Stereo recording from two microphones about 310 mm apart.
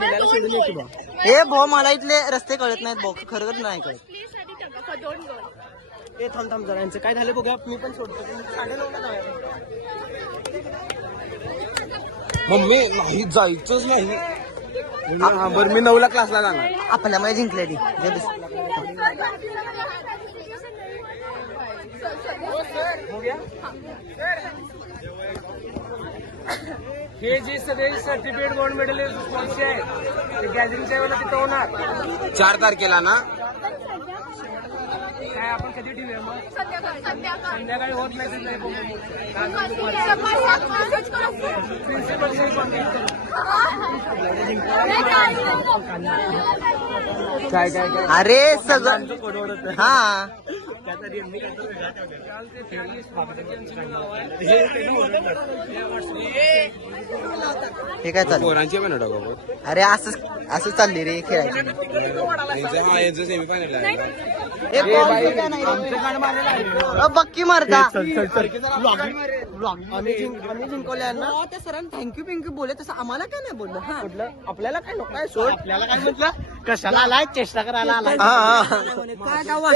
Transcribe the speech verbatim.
हे भाऊ मला इथले रस्ते कळत नाहीत भाऊ, खरंच नाही कळत. हे थांब थांब जरा, यांचं काय झालं बघा, मी पण सोडतो. मम्मी नाही जायचंच नाही. हा बरं, मी नऊला क्लासला जाणार. आपल्या मध्ये जिंकले ती. हे जे सगळे सर्टिफिकेट गोल्ड मेडलिस्ट आहेत गॅदरिंगच्या वेळेला तिथं होणार चार तारखेला ना. काय आपण कधी ठेवूया मग? संध्याकाळी होत नाही. प्रिन्सिपल काय काय अरे सगळं हा हे काय चालू? अरे असं असं चालली रे खेळायची. बक्की मारता आम्ही जिंकवल्या ना. त्या सरांना थँक्यू पिंक्यू बोलले, तसं आम्हाला काय नाही बोललं. हा म्हटलं आपल्याला काय नको, काय सोड. आपल्याला काय म्हटलं, कशाला आलाय, चेष्टा करायला आलाय. काय गाव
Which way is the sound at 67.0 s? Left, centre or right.
Centre.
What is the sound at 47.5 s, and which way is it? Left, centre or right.
A woman's voice, centre.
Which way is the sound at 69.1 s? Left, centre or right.
Right.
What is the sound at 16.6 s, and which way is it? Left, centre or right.
Speech, left.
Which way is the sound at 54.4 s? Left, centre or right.
Right.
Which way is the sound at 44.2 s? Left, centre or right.
Right.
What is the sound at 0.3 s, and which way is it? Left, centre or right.
Speech, right.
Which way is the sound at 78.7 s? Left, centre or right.
Centre.